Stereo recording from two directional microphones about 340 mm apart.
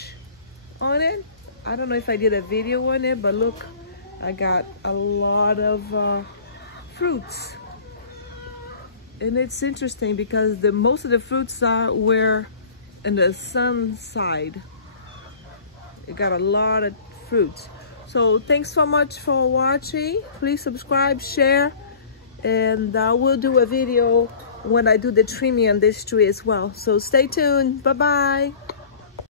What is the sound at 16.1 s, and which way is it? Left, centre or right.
Speech, left.